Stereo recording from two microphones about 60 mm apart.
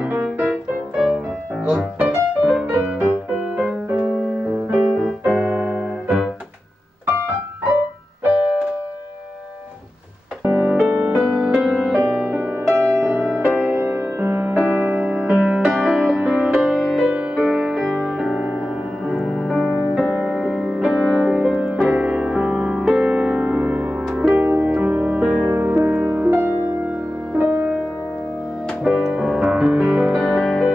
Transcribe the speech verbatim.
Look.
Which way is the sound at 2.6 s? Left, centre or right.
Right.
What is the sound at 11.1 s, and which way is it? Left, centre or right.
Music, centre.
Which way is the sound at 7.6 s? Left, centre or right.
Right.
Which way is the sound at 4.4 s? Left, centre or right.
Centre.